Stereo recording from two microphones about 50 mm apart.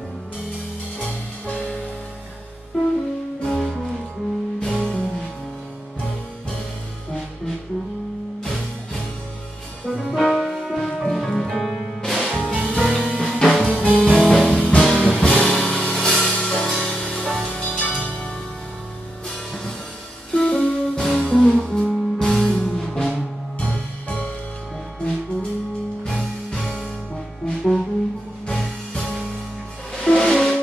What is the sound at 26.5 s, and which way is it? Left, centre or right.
Music, centre.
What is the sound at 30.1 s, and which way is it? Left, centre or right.
Music, centre.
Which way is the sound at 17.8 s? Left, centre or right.
Left.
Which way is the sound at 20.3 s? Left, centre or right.
Left.